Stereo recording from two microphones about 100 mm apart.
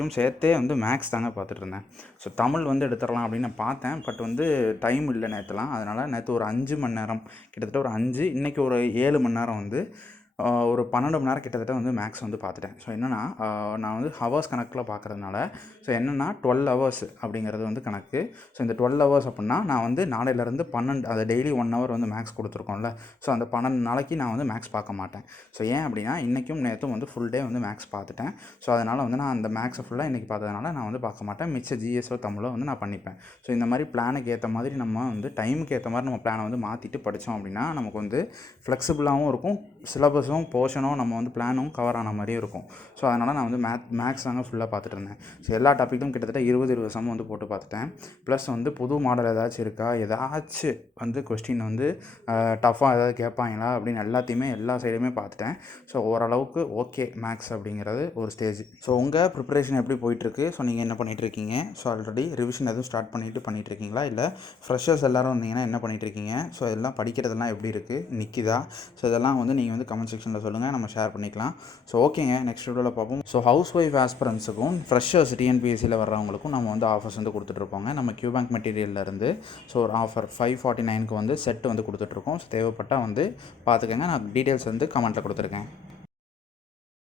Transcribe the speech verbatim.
சேர்த்தே வந்து மேக்ஸ் தாங்க பார்த்துட்டு இருந்தேன். ஸோ தமிழ் வந்து எடுத்துடலாம் அப்படின்னு நான் பார்த்தேன். பட் வந்து டைம் இல்லை நேற்றுலாம். அதனால் நேற்று ஒரு அஞ்சு மணி நேரம் கிட்டத்தட்ட ஒரு அஞ்சு இன்றைக்கி ஒரு ஏழு மணி நேரம் வந்து ஒரு பன்னெண்டு மணி நேரம் கிட்டத்தட்ட வந்து மேக்ஸ் வந்து பார்த்துட்டேன். ஸோ என்னென்னா நான் வந்து ஹவர்ஸ் கணக்கில் பார்க்குறதுனால ஸோ என்னென்னா டுவெல் ஹவர்ஸ் அப்படிங்கிறது வந்து கணக்கு. ஸோ இந்த டுவெல் ஹவர்ஸ் அப்படின்னா நான் வந்து நாளையிலேருந்து பன்னெண்டு அதை டெய்லி ஒன் ஹவர் வந்து மேக்ஸ் கொடுத்துருக்கோம்ல. ஸோ அந்த பன்னெண்டு நாளைக்கு நான் வந்து மேக்ஸ் பார்க்க மாட்டேன். ஸோ ஏன் அப்படின்னா இன்றைக்கும் நேற்றும் வந்து ஃபுல் டே வந்து மேக்ஸ் பார்த்துட்டேன். ஸோ அதனால் வந்து நான் அந்த மேக்ஸை ஃபுல்லாக இன்றைக்கி பார்த்ததுனால நான் வந்து பார்க்க மாட்டேன். மிச்ச ஜிஎஸ்ஓ தமிழோ வந்து நான் பண்ணிப்பேன். ஸோ இந்த மாதிரி பிளானுக்கு ஏற்ற மாதிரி நம்ம வந்து டைமுக்கு ஏற்ற மாதிரி நம்ம பிளானை வந்து மாற்றிட்டு படித்தோம் அப்படின்னா நமக்கு வந்து ஃப்ளெக்சிபிளாகவும் இருக்கும். சிலபஸும் போர்ஷனும் நம்ம வந்து பிளானும் கவர் ஆன மாதிரியும் இருக்கும். ஸோ அதனால் நான் வந்து மேத் மேக்ஸ் தாங்க ஃபுல்லாக பார்த்துட்டு இருந்தேன். ஸோ எல்லா டாப்பிக்கும் கிட்டத்தட்ட இருபது இருபது சம் வந்து போட்டு பார்த்துட்டேன். ப்ளஸ் வந்து புது மாடல் ஏதாச்சும் இருக்கா, ஏதாச்சும் வந்து கொஸ்டின் வந்து டஃப்பாக ஏதாவது கேட்பாங்களா அப்படின்னு எல்லாத்தையுமே எல்லா சைடுமே பார்த்துட்டேன். ஸோ ஓரளவுக்கு ஓகே மேக்ஸ் அப்படிங்கிறது ஒரு ஸ்டேஜ். ஸோ உங்கள் ப்ரிப்பரேஷன் எப்படி போயிட்டுருக்கு? ஸோ நீங்கள் என்ன பண்ணிகிட்ருக்கீங்க? ஸோ ஆல்ரெடி ரிவிஷன் எதுவும் ஸ்டார்ட் பண்ணிவிட்டு பண்ணிகிட்ருக்கீங்களா, இல்லை ஃப்ரெஷர்ஸ் எல்லோரும் வந்தீங்கன்னா என்ன பண்ணிகிட்ருக்கீங்க? ஸோ இதெல்லாம் படிக்கிறதெல்லாம் எப்படி இருக்குது, நிற்கிதா? ஸோ இதெல்லாம் வந்து நீங்கள் வந்து கமெண்ட் செக்ஷனில் சொல்லுங்கள், நம்ம ஷேர் பண்ணிக்கலாம். ஸோ ஓகேங்க, நெக்ஸ்ட் வீடியோவில் பார்ப்போம். ஸோ ஹவுஸ் ஒய்ஃப் ஆஸ்பிரன்ஸுக்கும் ஃப்ரெஷர்ஸ் டிஎன்பிஎஸ்சியில் வர்றவங்களுக்கும் நம்ம வந்து ஆஃபர்ஸ் வந்து கொடுத்துட்ருப்போங்க. நம்ம கியூ பேங்க் மெட்டீரியல்லேருந்து ஸோ ஒரு ஆஃபர் ஃபைவ் ஃபார்ட்டி நைனுக்கு வந்து செட் வந்து கொடுத்துட்ருக்கோம். ஸோ தேவைப்பட்டால் வந்து பார்த்துக்கங்க. நான் டீட்டெயில்ஸ் வந்து கமெண்ட்டில் கொடுத்துருக்கேன்.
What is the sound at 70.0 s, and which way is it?
Speech, 50° left (ahead or behind).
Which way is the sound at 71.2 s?
60° left (ahead or behind).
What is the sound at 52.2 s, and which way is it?
Speech, 30° left (ahead or behind).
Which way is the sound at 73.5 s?
45° left (ahead or behind).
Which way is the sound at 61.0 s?
80° left.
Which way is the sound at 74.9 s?
60° left (ahead or behind).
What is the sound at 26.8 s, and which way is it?
Speech, 15° left (ahead or behind).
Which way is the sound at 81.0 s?
40° left (ahead or behind).